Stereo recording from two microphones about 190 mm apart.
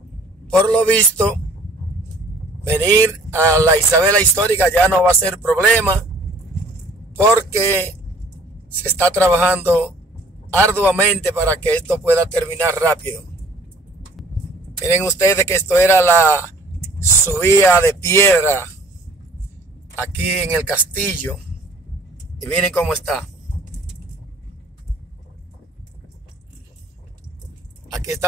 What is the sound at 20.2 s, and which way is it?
Speech, 10° right (ahead or behind).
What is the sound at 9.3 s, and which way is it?
Speech, 10° right (ahead or behind).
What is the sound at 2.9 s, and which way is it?
Speech, 15° right (ahead or behind).